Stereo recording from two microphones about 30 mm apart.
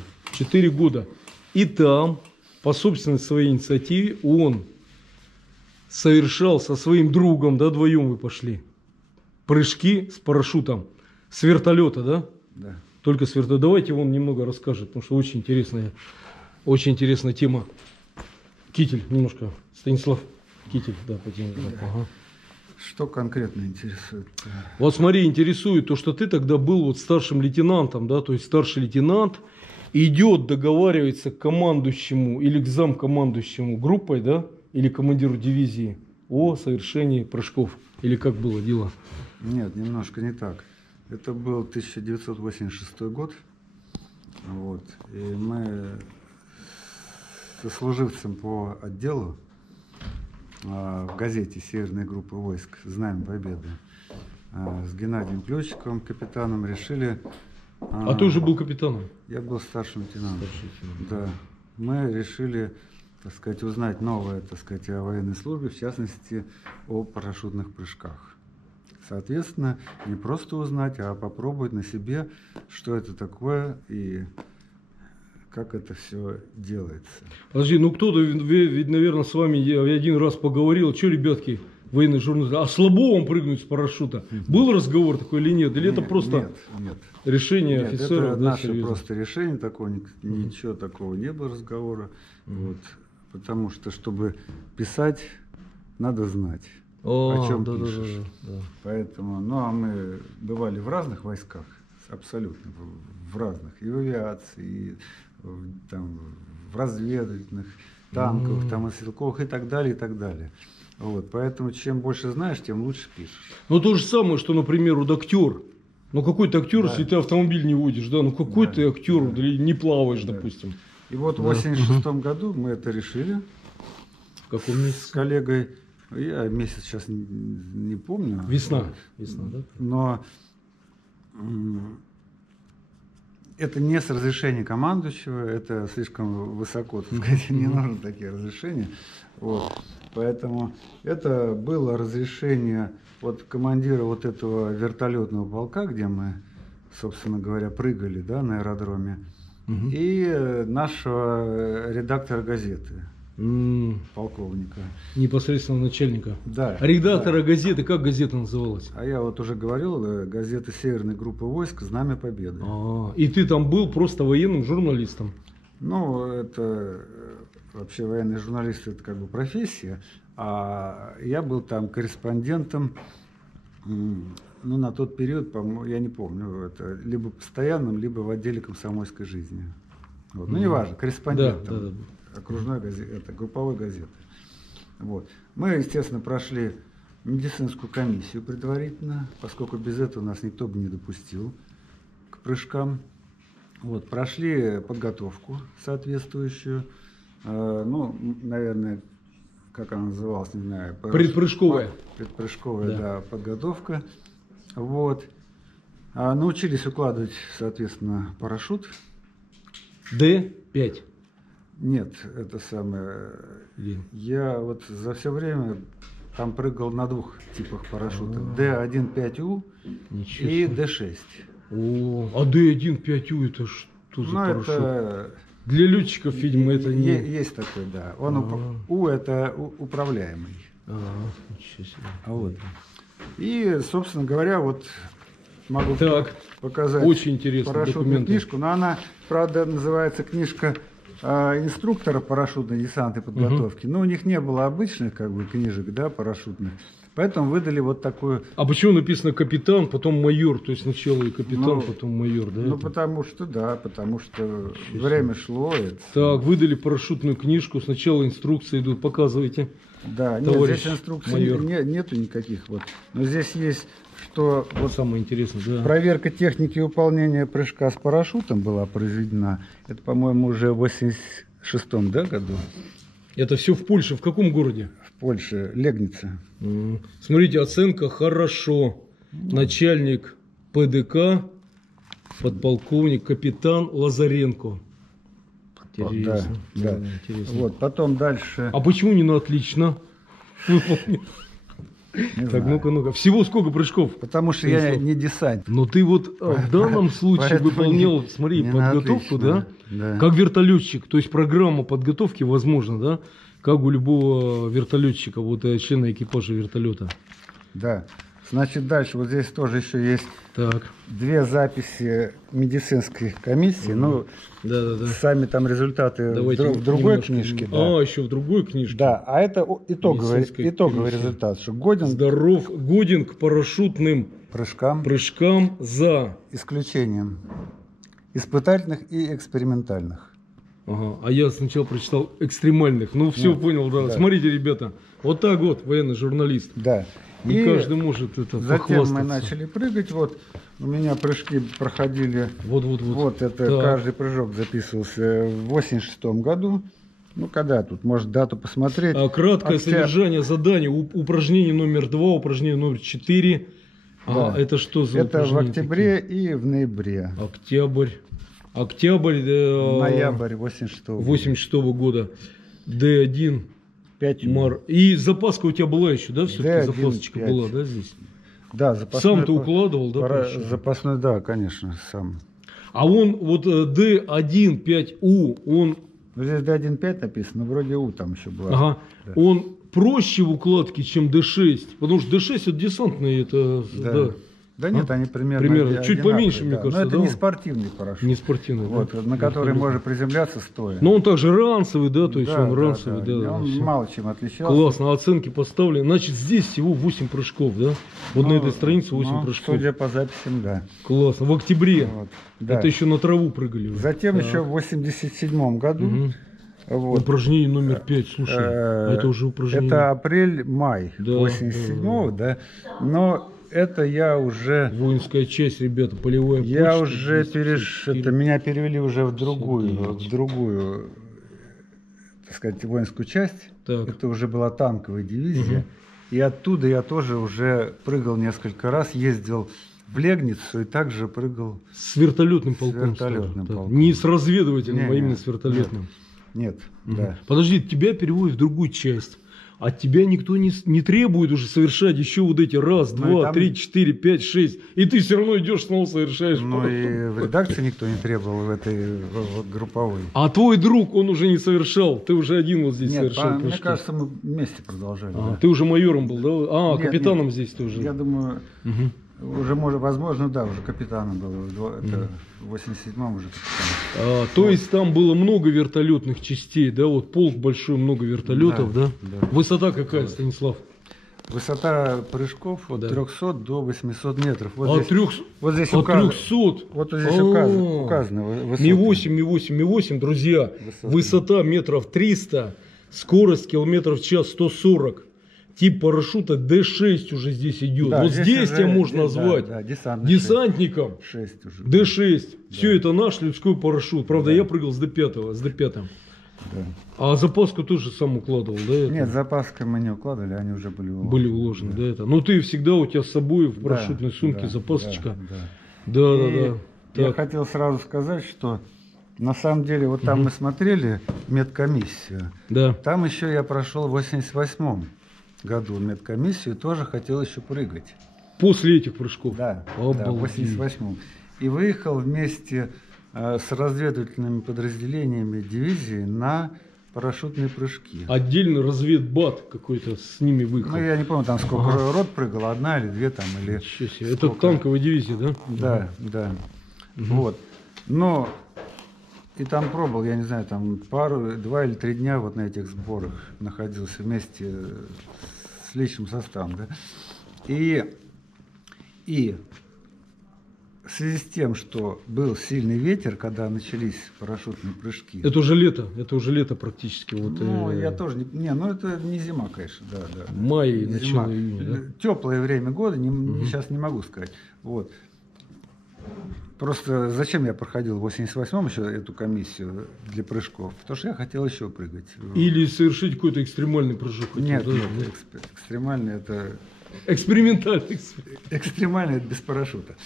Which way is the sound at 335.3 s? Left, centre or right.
Right.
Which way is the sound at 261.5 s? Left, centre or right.
Right.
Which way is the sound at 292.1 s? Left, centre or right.
Left.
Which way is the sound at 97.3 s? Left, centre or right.
Right.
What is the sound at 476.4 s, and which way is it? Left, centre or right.
Speech, right.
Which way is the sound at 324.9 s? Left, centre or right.
Right.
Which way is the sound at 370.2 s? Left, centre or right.
Right.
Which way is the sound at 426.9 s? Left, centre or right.
Right.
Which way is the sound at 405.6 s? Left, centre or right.
Right.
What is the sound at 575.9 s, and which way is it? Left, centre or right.
Speech, right.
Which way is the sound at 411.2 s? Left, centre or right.
Right.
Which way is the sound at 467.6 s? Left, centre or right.
Left.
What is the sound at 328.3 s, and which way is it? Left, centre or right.
Speech, right.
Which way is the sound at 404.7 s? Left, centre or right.
Right.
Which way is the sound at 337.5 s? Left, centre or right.
Right.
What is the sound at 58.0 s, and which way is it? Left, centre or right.
A man's voice, left.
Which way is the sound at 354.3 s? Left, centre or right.
Right.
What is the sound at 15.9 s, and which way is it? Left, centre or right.
Speech, centre.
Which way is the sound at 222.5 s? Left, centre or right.
Left.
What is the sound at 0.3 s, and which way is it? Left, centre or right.
A man's voice, centre.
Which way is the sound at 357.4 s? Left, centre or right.
Right.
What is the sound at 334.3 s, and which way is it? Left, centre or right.
A man's voice, right.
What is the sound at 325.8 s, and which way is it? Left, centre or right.
A man's voice, right.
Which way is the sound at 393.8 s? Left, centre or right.
Right.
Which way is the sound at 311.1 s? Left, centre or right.
Right.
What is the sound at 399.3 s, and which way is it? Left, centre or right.
Speech, right.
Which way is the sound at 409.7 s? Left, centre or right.
Right.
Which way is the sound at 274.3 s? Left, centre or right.
Right.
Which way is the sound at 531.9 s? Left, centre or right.
Centre.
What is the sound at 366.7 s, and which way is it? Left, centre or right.
Speech, right.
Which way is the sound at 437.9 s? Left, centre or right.
Left.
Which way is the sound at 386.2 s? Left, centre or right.
Right.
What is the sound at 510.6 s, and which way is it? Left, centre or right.
Speech, right.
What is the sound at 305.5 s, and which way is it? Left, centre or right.
Speech, left.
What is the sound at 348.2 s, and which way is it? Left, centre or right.
Speech, right.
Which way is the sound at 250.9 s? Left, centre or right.
Right.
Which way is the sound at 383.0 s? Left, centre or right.
Right.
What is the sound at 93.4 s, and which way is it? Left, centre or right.
Speech, right.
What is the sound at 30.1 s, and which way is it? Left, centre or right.
Speech, right.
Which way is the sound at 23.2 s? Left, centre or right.
Right.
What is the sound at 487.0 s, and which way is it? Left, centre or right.
Speech, centre.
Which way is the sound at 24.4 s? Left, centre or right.
Left.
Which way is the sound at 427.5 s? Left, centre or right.
Right.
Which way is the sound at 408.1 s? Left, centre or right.
Right.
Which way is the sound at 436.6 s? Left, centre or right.
Right.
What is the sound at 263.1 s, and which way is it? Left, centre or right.
Speech, right.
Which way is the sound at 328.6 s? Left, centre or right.
Right.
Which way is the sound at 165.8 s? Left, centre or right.
Right.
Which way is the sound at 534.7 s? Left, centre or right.
Right.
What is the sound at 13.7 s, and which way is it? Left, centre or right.
A man's voice, left.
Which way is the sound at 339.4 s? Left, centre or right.
Right.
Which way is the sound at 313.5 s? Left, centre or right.
Right.